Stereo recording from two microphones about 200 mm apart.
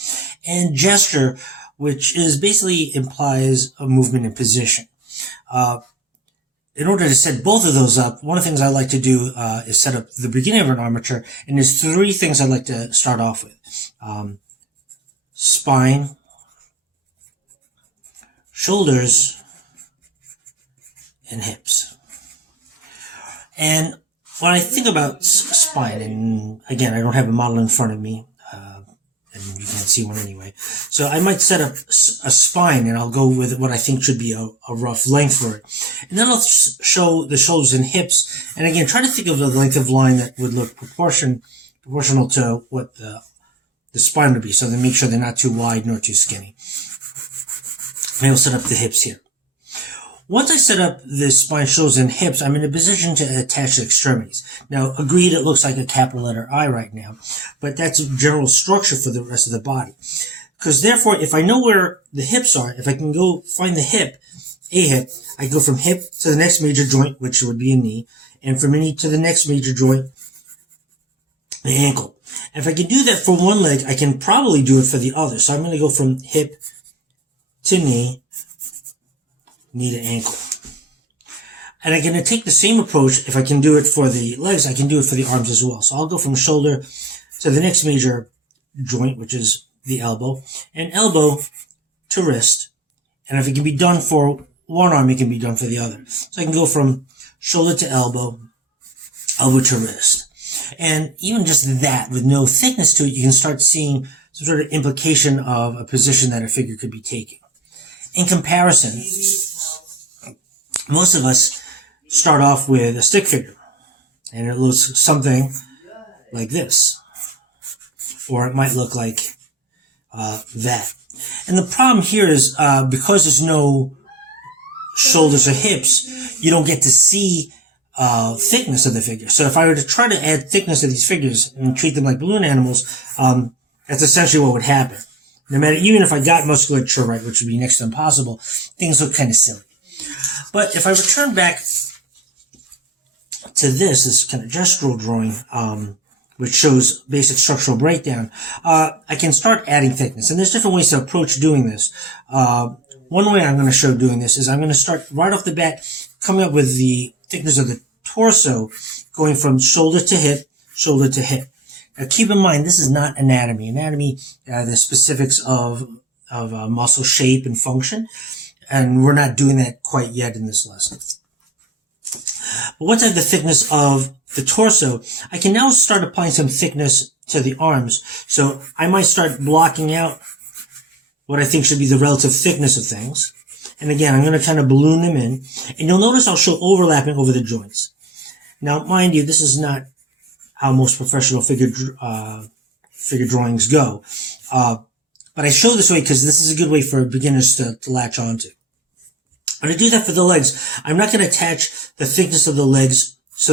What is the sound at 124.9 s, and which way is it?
Speech, 55° right (ahead or behind).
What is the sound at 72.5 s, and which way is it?
Speech, 55° right (ahead or behind).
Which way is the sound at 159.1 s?
55° right (ahead or behind).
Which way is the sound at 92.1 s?
55° right (ahead or behind).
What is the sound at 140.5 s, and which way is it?
Speech, 60° right (ahead or behind).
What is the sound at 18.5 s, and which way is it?
Speech, 50° right (ahead or behind).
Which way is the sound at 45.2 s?
50° right (ahead or behind).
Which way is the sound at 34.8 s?
50° right (ahead or behind).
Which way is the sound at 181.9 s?
50° right (ahead or behind).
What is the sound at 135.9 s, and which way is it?
Speech, 50° right (ahead or behind).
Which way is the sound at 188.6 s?
50° right (ahead or behind).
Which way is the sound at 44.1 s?
55° right (ahead or behind).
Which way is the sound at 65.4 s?
55° right (ahead or behind).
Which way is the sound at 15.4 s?
50° right (ahead or behind).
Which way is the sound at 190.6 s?
45° right (ahead or behind).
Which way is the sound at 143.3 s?
55° right (ahead or behind).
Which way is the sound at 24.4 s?
55° right (ahead or behind).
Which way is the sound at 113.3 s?
45° right (ahead or behind).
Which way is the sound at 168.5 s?
55° right (ahead or behind).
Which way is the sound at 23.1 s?
55° right (ahead or behind).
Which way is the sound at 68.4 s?
55° right (ahead or behind).